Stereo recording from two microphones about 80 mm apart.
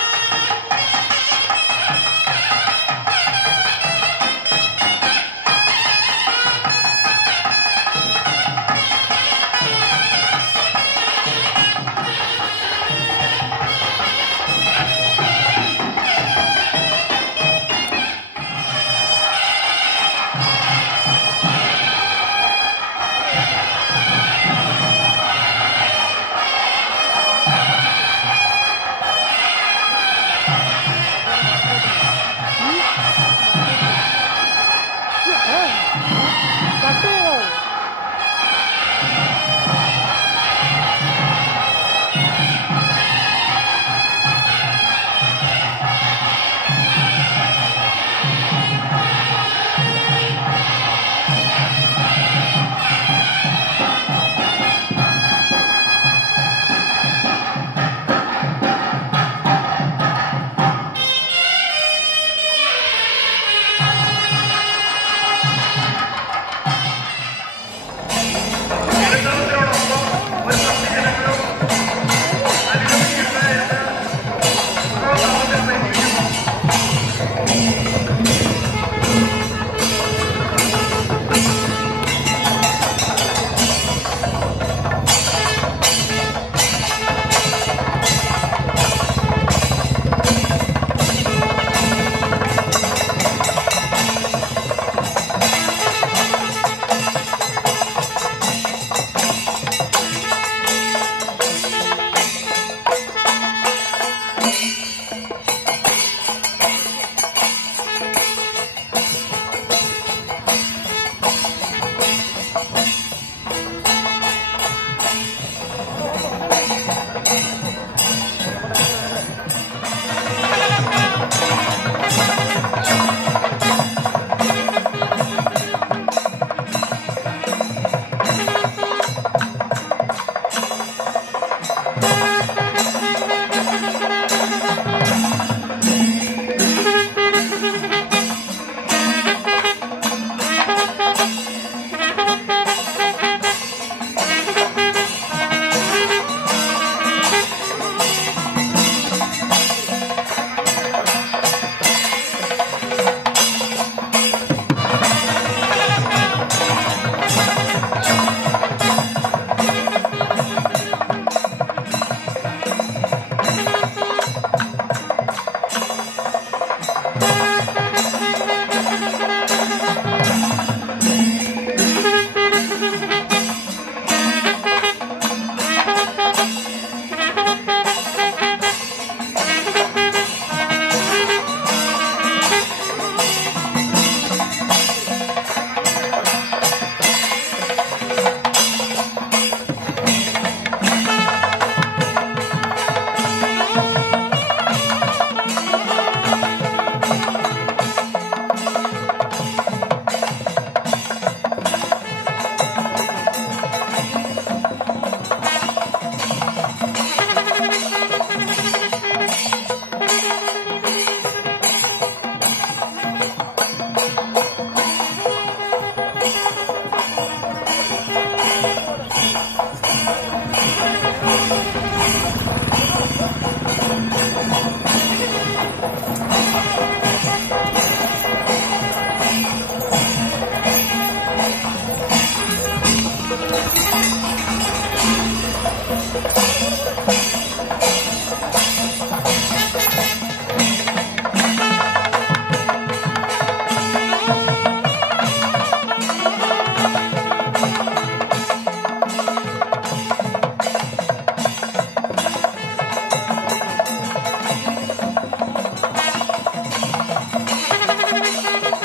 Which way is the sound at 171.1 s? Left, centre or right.
Right.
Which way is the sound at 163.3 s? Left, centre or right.
Left.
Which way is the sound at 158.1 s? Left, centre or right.
Centre.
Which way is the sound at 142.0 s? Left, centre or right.
Centre.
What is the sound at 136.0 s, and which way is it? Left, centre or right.
Music, right.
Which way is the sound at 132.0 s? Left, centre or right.
Left.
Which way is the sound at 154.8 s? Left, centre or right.
Left.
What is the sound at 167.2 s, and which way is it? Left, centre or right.
Music, left.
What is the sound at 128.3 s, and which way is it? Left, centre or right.
Music, left.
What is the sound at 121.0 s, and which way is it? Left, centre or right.
Music, centre.